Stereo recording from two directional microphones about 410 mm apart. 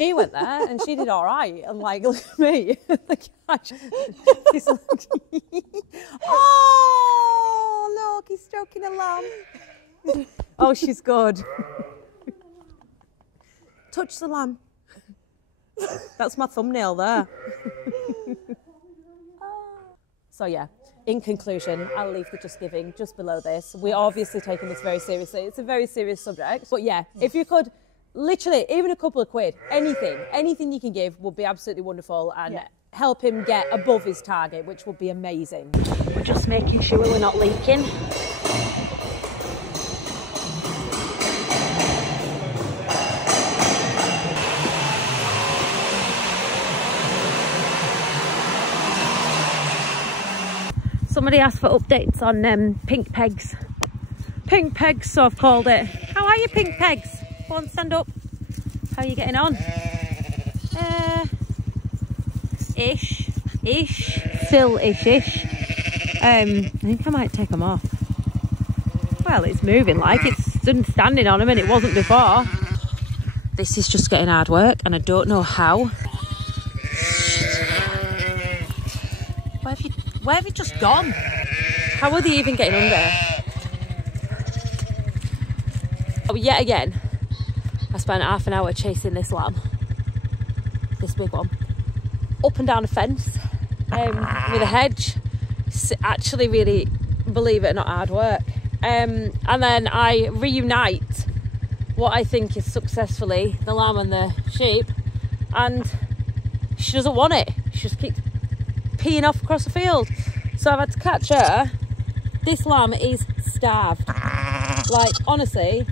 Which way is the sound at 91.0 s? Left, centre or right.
Centre.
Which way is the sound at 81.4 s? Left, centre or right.
Centre.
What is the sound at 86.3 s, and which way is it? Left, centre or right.
Speech, centre.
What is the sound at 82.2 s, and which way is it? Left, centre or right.
Speech, centre.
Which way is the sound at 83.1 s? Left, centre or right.
Centre.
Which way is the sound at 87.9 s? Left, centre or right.
Centre.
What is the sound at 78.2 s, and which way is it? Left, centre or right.
Sheep, right.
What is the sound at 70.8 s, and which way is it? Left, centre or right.
Speech, centre.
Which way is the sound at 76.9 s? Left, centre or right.
Centre.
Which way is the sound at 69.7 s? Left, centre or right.
Centre.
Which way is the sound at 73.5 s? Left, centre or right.
Centre.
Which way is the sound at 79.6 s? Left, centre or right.
Centre.